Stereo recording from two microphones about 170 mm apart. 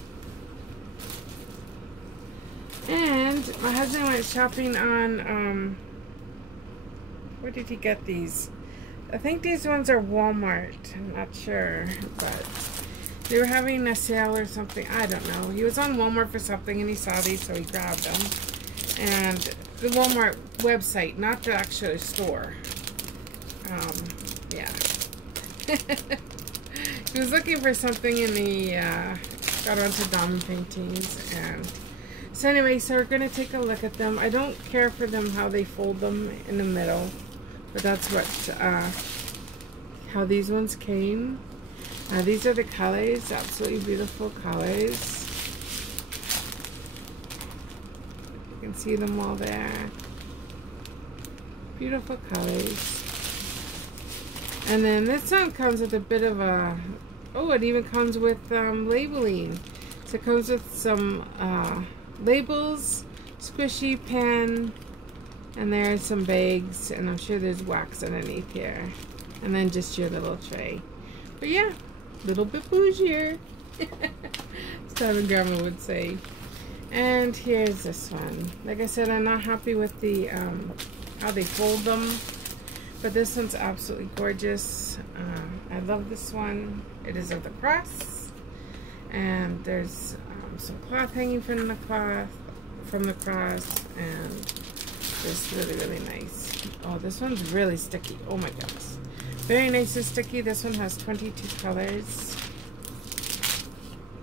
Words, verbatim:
And my husband went shopping on, um, where did he get these? I think these ones are Walmart. I'm not sure, but they were having a sale or something. I don't know. He was on Walmart for something and he saw these, so he grabbed them. And the Walmart website, not the actual store. Um, yeah. He was looking for something and he uh, got onto diamond paintings. And so anyway, so we're going to take a look at them. I don't care for them how they fold them in the middle. But that's what, uh, how these ones came. Uh, these are the colors, absolutely beautiful colors. You can see them all there. Beautiful colors. And then this one comes with a bit of a, oh, it even comes with um, labeling. So it comes with some uh, labels, squishy pen, and there's some bags, and I'm sure there's wax underneath here. And then just your little tray. But yeah, a little bit bougier. That's how Grandma would say. And here's this one. Like I said, I'm not happy with the um, how they fold them. But this one's absolutely gorgeous. Uh, I love this one. It is of the cross. And there's um, some cloth hanging from the cloth, from the cross. And it's really, really nice. Oh, this one's really sticky. Oh my goodness. Very nice and sticky. This one has twenty-two colors.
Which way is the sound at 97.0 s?
45° right (ahead or behind).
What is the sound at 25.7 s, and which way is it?
Speech, 55° right (ahead or behind).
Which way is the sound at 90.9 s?
50° right (ahead or behind).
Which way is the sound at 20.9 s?
50° right (ahead or behind).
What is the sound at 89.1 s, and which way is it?
Speech, 55° right (ahead or behind).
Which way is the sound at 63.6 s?
40° right (ahead or behind).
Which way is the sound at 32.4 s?
55° right (ahead or behind).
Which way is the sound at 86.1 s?
50° right (ahead or behind).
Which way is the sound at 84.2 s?
55° right (ahead or behind).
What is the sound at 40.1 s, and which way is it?
Speech, 45° right (ahead or behind).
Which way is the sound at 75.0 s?
45° right (ahead or behind).